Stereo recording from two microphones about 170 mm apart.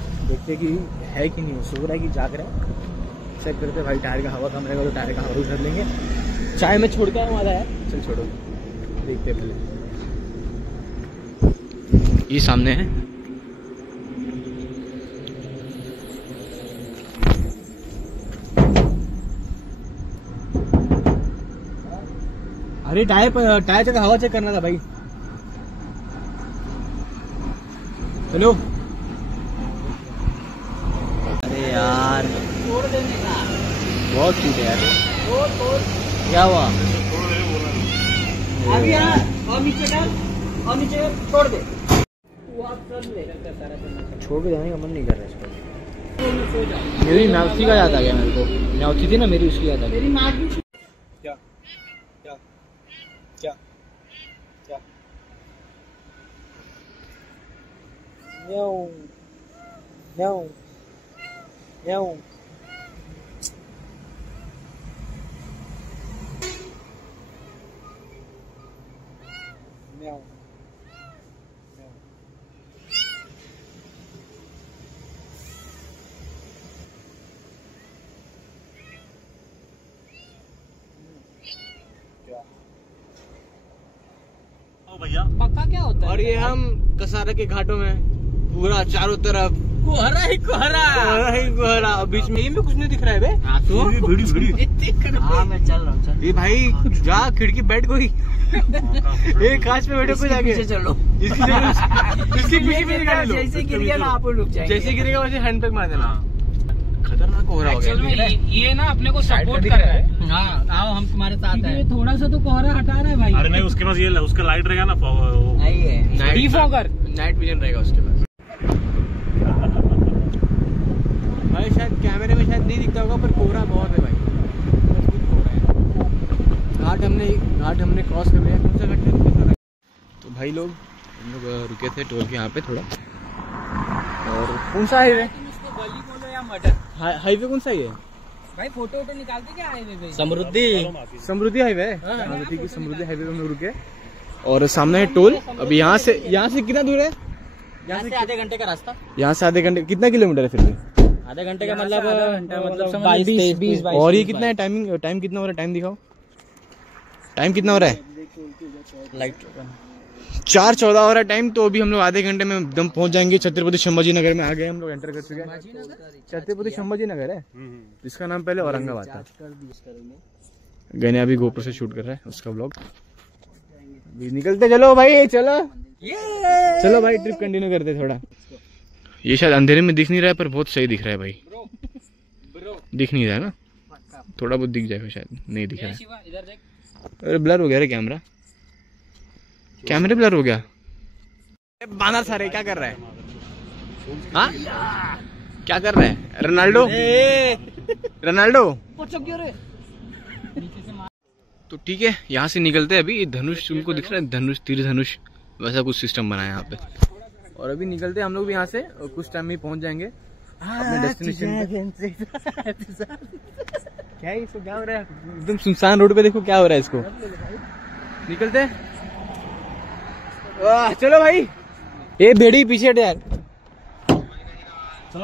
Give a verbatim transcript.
देखते कि है कि नहीं, सो रहा है कि जाग रहा है। चेक करते भाई, टायर का हवा कम रहेगा तो टायर का हवा भी भर लेंगे। चाय में छोड़ के वाला है, चल छोड़ो, देखते पहले। ये सामने है, अरे टायर टायर का हवा चेक करना था भाई। हेलो, अरे यार तोड़ देने का बहुत चीज है यार। तोड़ तोड़ क्या हुआ? अभी यार और नीचे कर, और नीचे छोड़ दे। तू आप कर ले, छोड़ के जाने का मन नहीं कर रहा इसको। मेरी मौसी का याद आ गया मेरे को, मौसी थी ना मेरी, उसकी याद आ गई। क्या क्या क्या क्या न्याऊ न्याऊ न्याऊ न्याऊ भैया पक्का क्या होता है? और ये हम कसारा के घाटों में पूरा चारों तरफ कोहरा ही कोहरा, कोहरा ही कोहरा। बीच में में कुछ नहीं दिख रहा है बे। हाँ तो भिड़ी भिड़ी। हाँ मैं चल रहा हूँ। ये भाई जा खिड़की बैठ कोई, एक कांच पे बैठो, कोई जाके पीछे चलो, इसकी इसके पीछे भी निकाल लो। जैसे गिरेगा ना आप रुक जाएंगे, जैसे गिरेगा वैसे हैंड ब्रेक मार देना। खतरनाक कोहरा हो गया ये ना, अपने को सपोर्ट कर रहा है। हाँ आओ हम तुम्हारे साथ हैं। थोड़ा सा तो कोहरा हटा रहा है भाई। अरे नहीं, उसके पास ये उसका लाइट रहेगा ना, डिफॉगर नाइट विजन रहेगा उसके पास। भाई शायद कैमरे में शायद नहीं दिखता होगा, पर कोहरा बहुत है भाई, घाट हमने घाट हमने क्रॉस कर लिया। कौन सा घाट है? तो भाई लोग हम लोग रुके थे टोल के यहाँ पे थोड़ा। और कौन सा हाईवे? गली बोलो या मटर हाईवे कौन सा ही है भाई? फोटो वोटो निकालते क्या हाईवे पे? समृद्धि समृद्धि हाईवे है, ठीक है। समृद्धि हाईवे पे हम लोग रुके और सामने है टोल। अब यहाँ से यहाँ से कितना दूर है? यहाँ से आधे घंटे का रास्ता। यहाँ से आधे घंटे, कितना किलोमीटर है फिर भी? आधे घंटे का मतलब मतलब बाईस तेईस। और ये कितना है टाइमिंग? टाइम कितना हो रहा है? टाइम दिखाओ, टाइम कितना हो रहा है? लाइट चार चौदह हो रहा है टाइम। तो अभी हम लोग आधे घंटे में एकदम पहुंच जाएंगे। छत्रपति संभाजी नगर में आ गए हम लोग, एंटर कर चुके हैं। छत्रपति संभाजी नगर है, जिसका नाम पहले औरंगाबाद था। गने अभी गोप्रो से शूट कर रहा है उसका ब्लॉग। निकलते चलो भाई, चलो चलो भाई, ट्रिप कंटिन्यू करते थोड़ा। ये शायद अंधेरे में दिख नहीं रहा है, पर बहुत सही दिख रहा है भाई। दिख नहीं रहा है ना, थोड़ा बहुत दिख जाएगा शायद। नहीं दिख रहा है, अरे ब्लर हो गया रे कैमरा, कैमरे ब्लर हो गया। बानर सारे क्या कर रहा है? हाँ क्या कर रहा है? रोनाल्डो रोनाल्डो तो ठीक है, यहाँ से निकलते हैं अभी। धनुष तुमको दिख रहा है? धनुष, तीर धनुष, वैसा कुछ सिस्टम बना है यहाँ पे। और अभी निकलते हैं हम लोग भी यहाँ से, और कुछ टाइम में पहुंच जाएंगे अपने डेस्टिनेशन पे। क्या है इसको, क्या हो रहा है? एकदम सुनसान रोड पे देखो क्या हो रहा है इसको। निकलते हैं, चलो भाई। ये बेड़ी पीछे यार।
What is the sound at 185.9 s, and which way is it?
Speech, 35° left (ahead or behind).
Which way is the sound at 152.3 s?
5° left (ahead or behind).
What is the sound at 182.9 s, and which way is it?
Speech, 5° left (ahead or behind).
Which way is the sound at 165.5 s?
85° right.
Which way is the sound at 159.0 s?
45° left (ahead or behind).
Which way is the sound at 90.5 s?
10° right (ahead or behind).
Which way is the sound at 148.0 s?
50° right (ahead or behind).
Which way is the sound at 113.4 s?
25° right (ahead or behind).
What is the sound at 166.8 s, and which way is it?
Speech, 15° left (ahead or behind).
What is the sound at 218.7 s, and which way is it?
Vehicle, 65° right (ahead or behind).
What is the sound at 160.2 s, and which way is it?
Speech, centre (ahead or behind).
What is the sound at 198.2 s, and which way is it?
Speech, 15° left (ahead or behind).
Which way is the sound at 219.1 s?
45° right (ahead or behind).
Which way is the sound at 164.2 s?
60° left (ahead or behind).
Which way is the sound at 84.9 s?
15° right (ahead or behind).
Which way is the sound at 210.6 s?
75° left (ahead or behind).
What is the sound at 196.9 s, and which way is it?
Speech, 45° right (ahead or behind).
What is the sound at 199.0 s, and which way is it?
Speech, 35° left (ahead or behind).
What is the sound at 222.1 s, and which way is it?
A man's voice, 10° left (ahead or behind).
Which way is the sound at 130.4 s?
10° left (ahead or behind).